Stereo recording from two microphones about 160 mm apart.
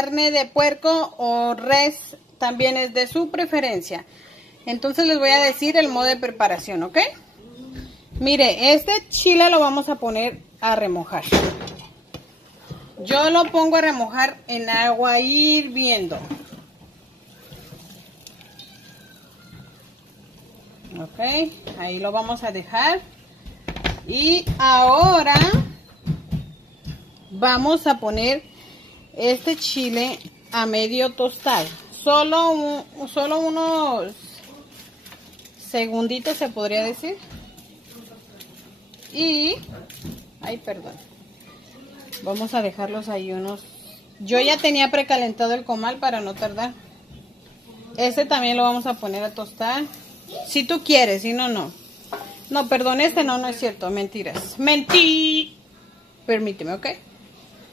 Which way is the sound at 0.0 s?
5° left (ahead or behind).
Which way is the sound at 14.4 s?
15° right (ahead or behind).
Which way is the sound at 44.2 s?
Centre (ahead or behind).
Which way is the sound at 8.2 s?
Centre (ahead or behind).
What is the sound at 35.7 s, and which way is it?
A woman's voice, centre (ahead or behind).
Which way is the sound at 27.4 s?
10° right (ahead or behind).